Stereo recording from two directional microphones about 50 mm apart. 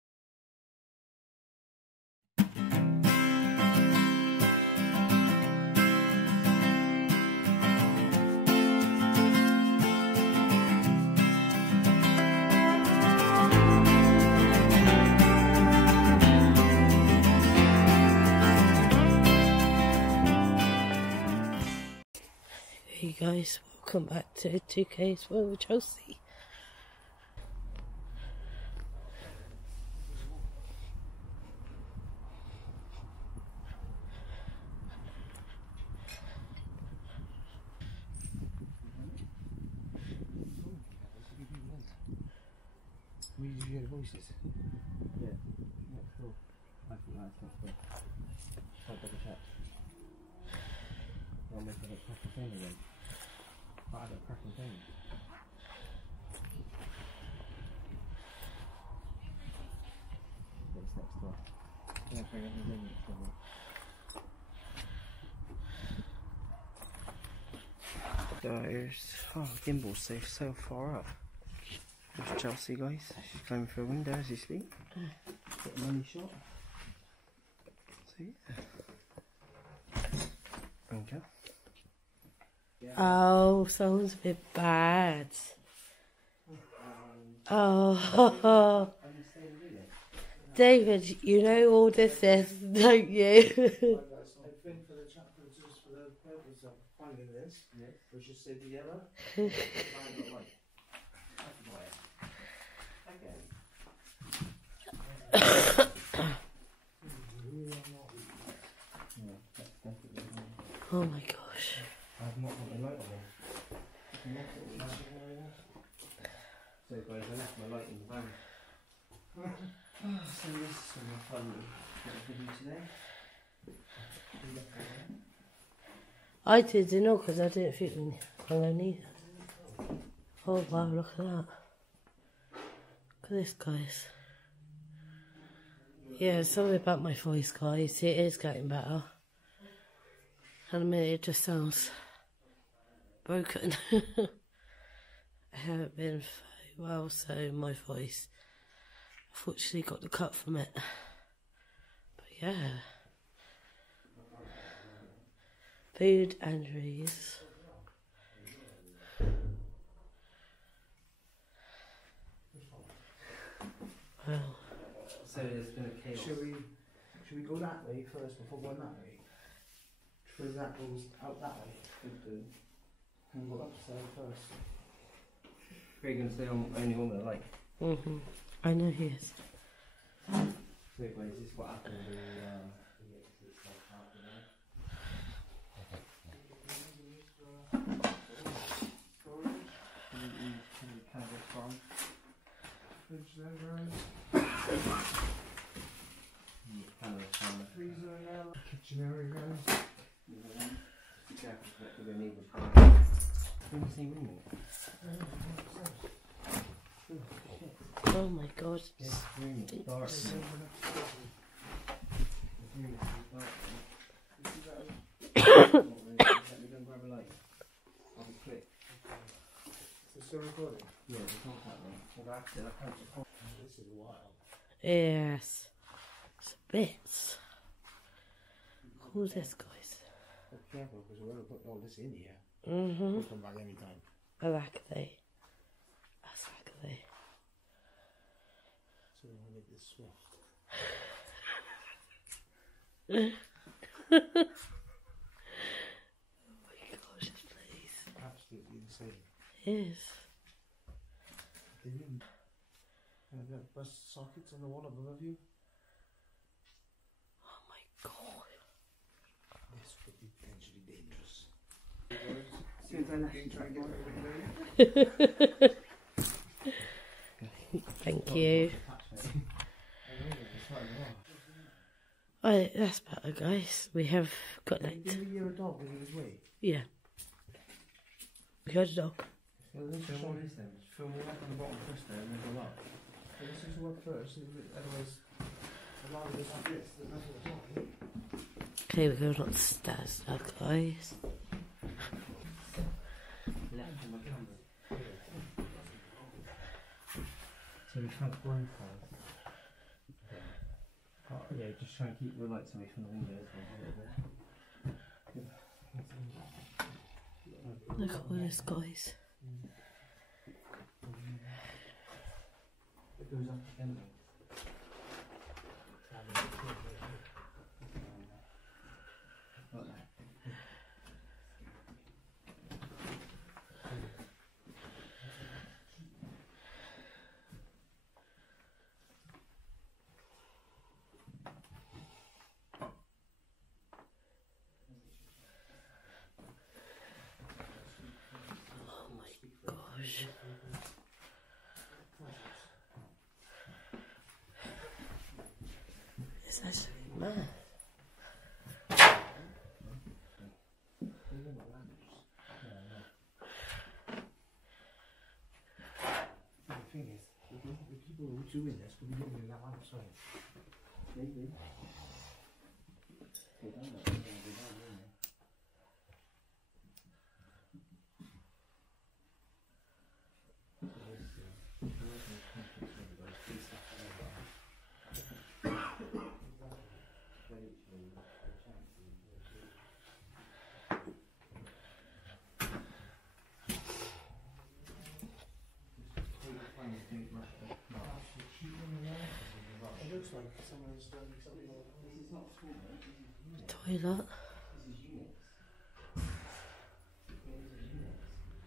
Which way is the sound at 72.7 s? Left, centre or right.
Centre.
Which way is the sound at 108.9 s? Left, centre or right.
Right.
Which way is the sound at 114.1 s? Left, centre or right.
Left.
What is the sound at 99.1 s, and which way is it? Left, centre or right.
Speech, centre.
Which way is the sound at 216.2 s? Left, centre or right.
Centre.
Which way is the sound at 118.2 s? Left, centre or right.
Left.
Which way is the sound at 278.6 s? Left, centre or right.
Left.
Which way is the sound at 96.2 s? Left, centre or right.
Centre.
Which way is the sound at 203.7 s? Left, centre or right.
Right.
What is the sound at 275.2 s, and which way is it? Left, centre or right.
Speech, centre.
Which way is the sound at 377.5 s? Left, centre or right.
Centre.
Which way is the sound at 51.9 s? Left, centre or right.
Left.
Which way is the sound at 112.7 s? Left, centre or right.
Centre.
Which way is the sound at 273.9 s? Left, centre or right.
Left.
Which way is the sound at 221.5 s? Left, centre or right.
Left.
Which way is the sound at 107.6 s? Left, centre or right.
Right.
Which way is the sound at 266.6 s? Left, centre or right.
Left.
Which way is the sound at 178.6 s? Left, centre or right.
Left.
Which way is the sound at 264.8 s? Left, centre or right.
Left.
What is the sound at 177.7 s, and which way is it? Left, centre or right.
Speech, left.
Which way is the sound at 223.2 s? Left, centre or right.
Centre.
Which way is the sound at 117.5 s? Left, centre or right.
Left.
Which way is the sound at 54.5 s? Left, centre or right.
Left.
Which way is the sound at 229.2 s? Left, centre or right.
Left.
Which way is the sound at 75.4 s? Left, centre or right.
Right.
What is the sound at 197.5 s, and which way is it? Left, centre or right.
Dishes, centre.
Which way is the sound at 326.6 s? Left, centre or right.
Left.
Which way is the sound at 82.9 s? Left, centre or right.
Left.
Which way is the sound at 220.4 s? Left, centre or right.
Right.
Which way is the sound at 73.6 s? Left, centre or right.
Centre.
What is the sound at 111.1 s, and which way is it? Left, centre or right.
Whispering, left.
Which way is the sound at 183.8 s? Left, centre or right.
Centre.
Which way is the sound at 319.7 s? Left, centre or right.
Centre.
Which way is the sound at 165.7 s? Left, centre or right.
Centre.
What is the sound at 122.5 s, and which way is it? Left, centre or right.
Speech, centre.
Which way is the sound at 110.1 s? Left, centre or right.
Right.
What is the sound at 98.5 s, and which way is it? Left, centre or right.
Speech, centre.